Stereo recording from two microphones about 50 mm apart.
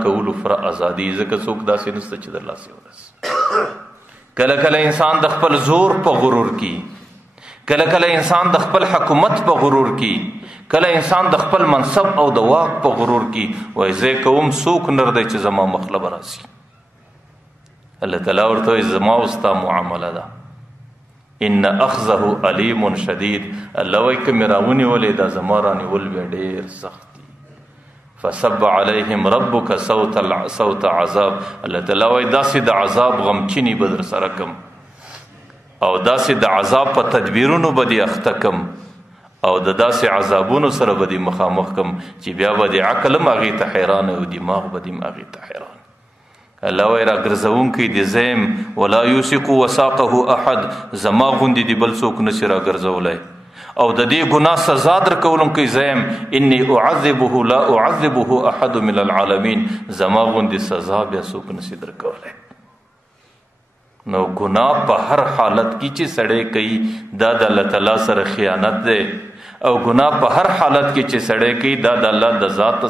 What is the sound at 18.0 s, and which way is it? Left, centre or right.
A man's voice, centre.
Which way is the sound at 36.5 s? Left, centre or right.
Centre.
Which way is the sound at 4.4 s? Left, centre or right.
Right.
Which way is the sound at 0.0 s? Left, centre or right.
Right.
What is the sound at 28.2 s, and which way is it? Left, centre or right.
A man's voice, right.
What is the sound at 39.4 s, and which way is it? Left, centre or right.
A man's voice, centre.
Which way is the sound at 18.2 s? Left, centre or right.
Centre.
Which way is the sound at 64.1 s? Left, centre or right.
Centre.